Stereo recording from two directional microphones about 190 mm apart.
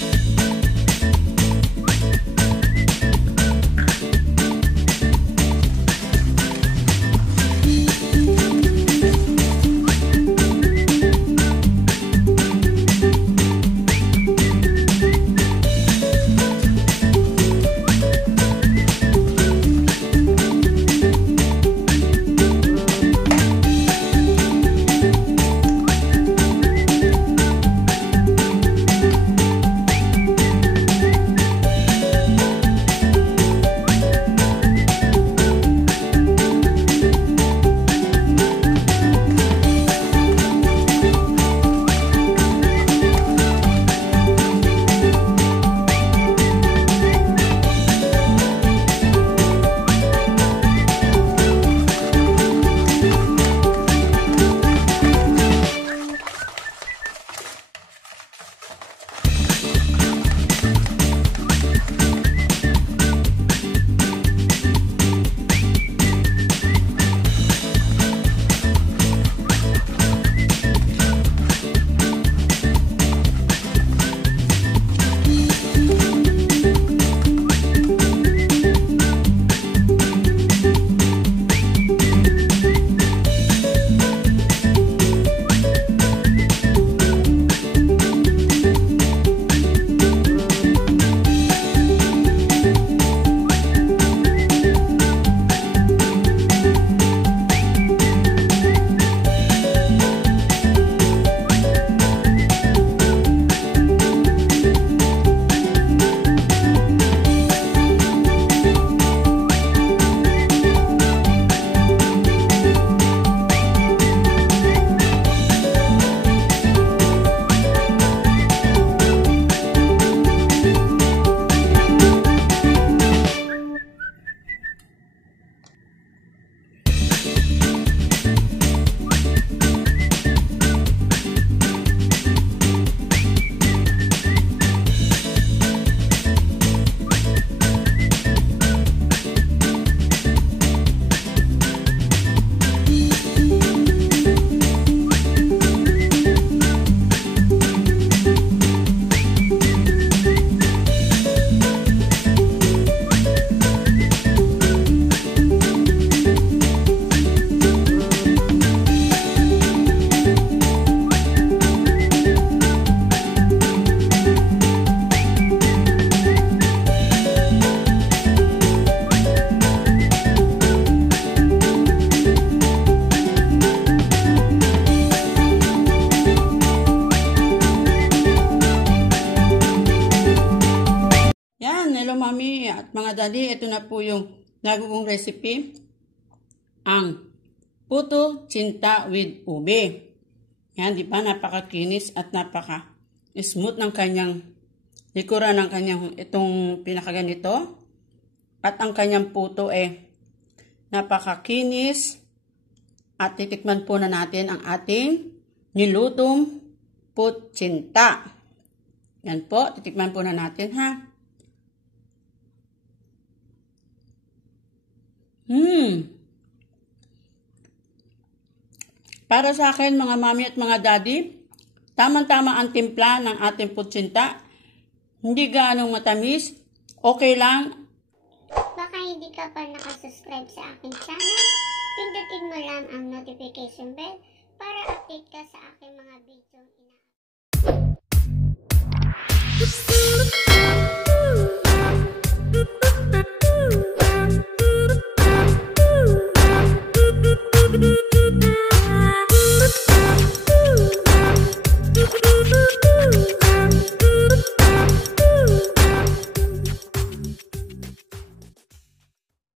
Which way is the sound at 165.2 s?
Centre (ahead or behind).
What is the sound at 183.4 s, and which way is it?
A woman's voice, 30° left (ahead or behind).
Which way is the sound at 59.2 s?
Centre (ahead or behind).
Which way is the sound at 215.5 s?
35° left (ahead or behind).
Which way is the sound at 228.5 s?
Centre (ahead or behind).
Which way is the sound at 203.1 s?
30° left (ahead or behind).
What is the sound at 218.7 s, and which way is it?
A woman's voice, 30° left (ahead or behind).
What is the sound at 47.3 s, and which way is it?
Music, centre (ahead or behind).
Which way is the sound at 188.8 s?
30° left (ahead or behind).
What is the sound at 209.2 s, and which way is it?
Speech, 35° left (ahead or behind).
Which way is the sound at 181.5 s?
30° left (ahead or behind).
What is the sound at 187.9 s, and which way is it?
A woman's voice, 30° left (ahead or behind).